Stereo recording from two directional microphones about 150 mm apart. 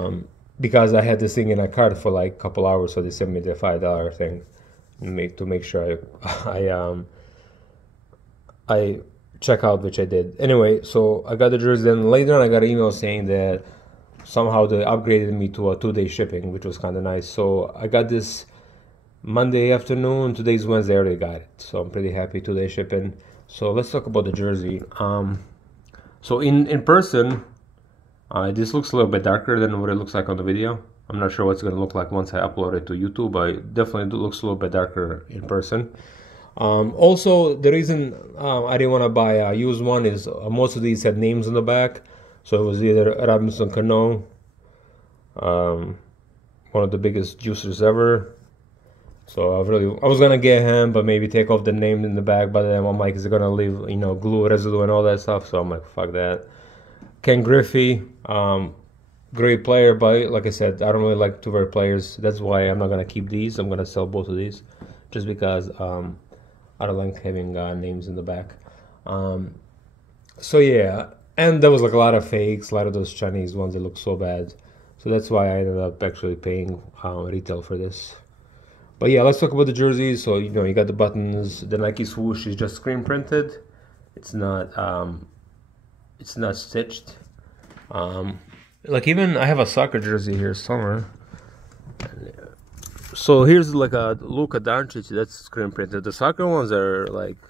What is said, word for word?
Um, because I had this thing in a cart for like a couple hours, so they sent me the five dollar thing make, to make sure I, I, um, I check out, which I did. Anyway, so I got the jersey. Then later on, I got an email saying that somehow they upgraded me to a two-day shipping, which was kind of nice. So I got this Monday afternoon. Today's Wednesday. I already got it, so I'm pretty happy. Two-day shipping. So let's talk about the jersey. Um, so in in person, uh, this looks a little bit darker than what it looks like on the video. I'm not sure what's going to look like once I upload it to YouTube, but it definitely looks a little bit darker in person. Um, also, the reason uh, I didn't want to buy a used one is uh, most of these had names on the back. So it was either Robinson Cano, um, one of the biggest juicers ever. So I really, I was gonna get him, but maybe take off the name in the back. But then I'm like, is it gonna leave, you know, glue residue and all that stuff? So I'm like, fuck that. Ken Griffey, um, great player, but like I said, I don't really like to wear players. That's why I'm not gonna keep these. I'm gonna sell both of these, just because um, I don't like having uh, names in the back. Um, so yeah. And there was like a lot of fakes, a lot of those Chinese ones that look so bad. So that's why I ended up actually paying uh, retail for this. But yeah, let's talk about the jerseys. So, you know, you got the buttons. The Nike swoosh is just screen printed. It's not, um, it's not stitched. Um, like even, I have a soccer jersey here somewhere. So here's like a Luka Doncic, that's screen printed. The soccer ones are like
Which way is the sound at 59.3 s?
70° left (ahead or behind).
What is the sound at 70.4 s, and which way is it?
Speech, 90° left.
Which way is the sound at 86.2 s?
35° left (ahead or behind).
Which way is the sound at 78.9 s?
60° left (ahead or behind).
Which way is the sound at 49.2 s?
75° left (ahead or behind).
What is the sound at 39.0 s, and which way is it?
Speech, 65° left (ahead or behind).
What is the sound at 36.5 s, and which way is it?
Speech, 80° left.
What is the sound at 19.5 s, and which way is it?
Speech, 45° left (ahead or behind).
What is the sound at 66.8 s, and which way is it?
Speech, 50° left (ahead or behind).